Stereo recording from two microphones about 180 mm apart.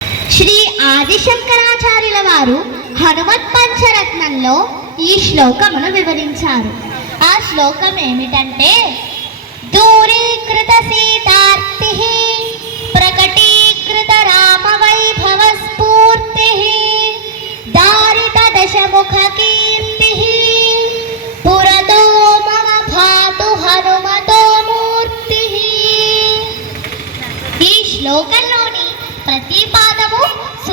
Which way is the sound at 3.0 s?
25° right (ahead or behind).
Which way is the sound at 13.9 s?
30° right (ahead or behind).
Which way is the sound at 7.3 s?
25° right (ahead or behind).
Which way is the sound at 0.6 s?
25° right (ahead or behind).